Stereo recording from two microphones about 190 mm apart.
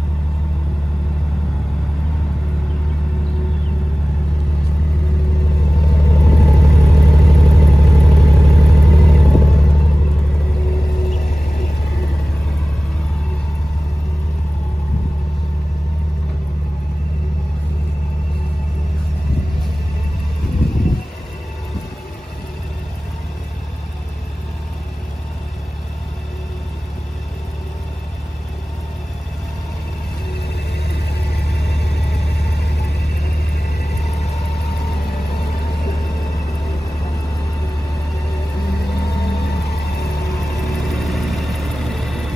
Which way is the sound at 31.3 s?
60° left (ahead or behind).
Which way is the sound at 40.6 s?
Centre (ahead or behind).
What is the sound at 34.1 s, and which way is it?
Vehicle, 35° left (ahead or behind).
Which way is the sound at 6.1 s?
Centre (ahead or behind).